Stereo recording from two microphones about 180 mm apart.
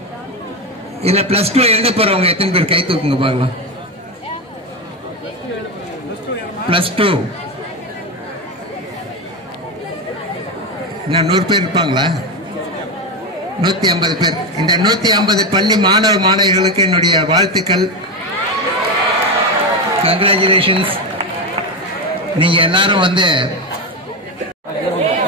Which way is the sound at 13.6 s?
20° right (ahead or behind).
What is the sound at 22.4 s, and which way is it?
A man's voice, 30° right (ahead or behind).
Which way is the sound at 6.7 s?
30° right (ahead or behind).